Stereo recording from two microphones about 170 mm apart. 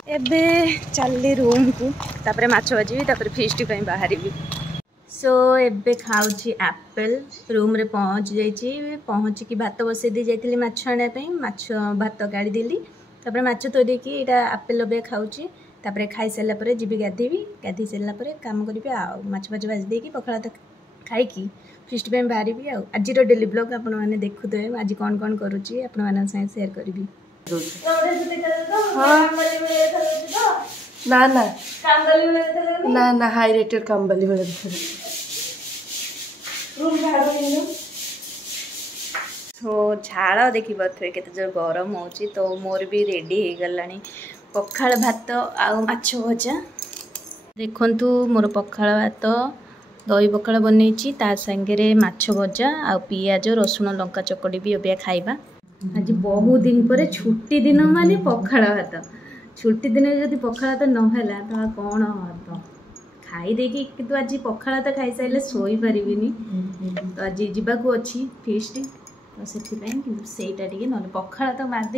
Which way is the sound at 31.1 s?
5° right (ahead or behind).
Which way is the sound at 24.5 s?
15° left (ahead or behind).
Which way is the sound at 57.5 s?
10° left (ahead or behind).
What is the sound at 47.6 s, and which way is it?
Speech, 5° left (ahead or behind).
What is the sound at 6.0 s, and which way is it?
Speech, 5° left (ahead or behind).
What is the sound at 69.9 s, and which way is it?
A woman's voice, centre (ahead or behind).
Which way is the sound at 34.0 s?
15° right (ahead or behind).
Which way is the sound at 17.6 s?
15° left (ahead or behind).